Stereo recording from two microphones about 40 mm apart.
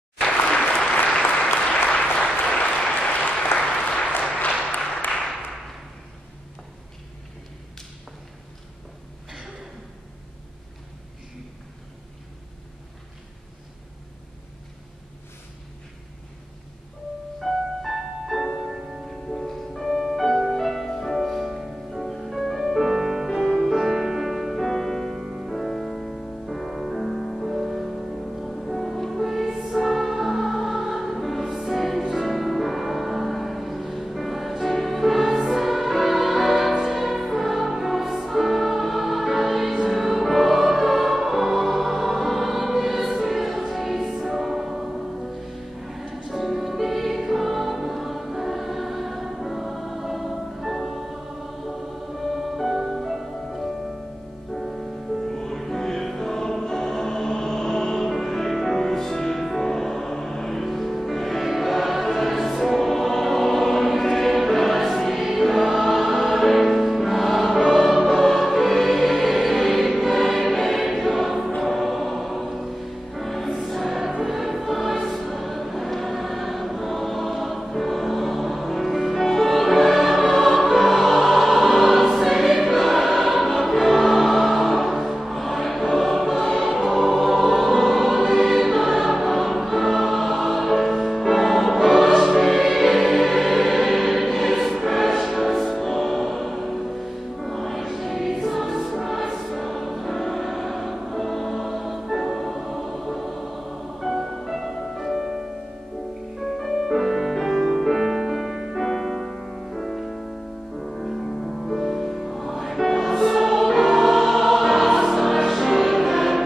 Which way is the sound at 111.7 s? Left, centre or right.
Centre.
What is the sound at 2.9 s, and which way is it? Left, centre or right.
Applause, left.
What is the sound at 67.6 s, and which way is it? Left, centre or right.
Choir, centre.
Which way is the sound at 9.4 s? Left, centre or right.
Right.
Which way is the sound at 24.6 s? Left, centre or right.
Centre.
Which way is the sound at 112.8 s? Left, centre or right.
Centre.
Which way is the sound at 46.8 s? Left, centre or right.
Centre.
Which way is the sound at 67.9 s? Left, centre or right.
Centre.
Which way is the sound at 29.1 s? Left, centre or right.
Centre.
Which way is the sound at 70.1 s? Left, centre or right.
Centre.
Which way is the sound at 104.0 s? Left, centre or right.
Centre.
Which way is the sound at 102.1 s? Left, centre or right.
Centre.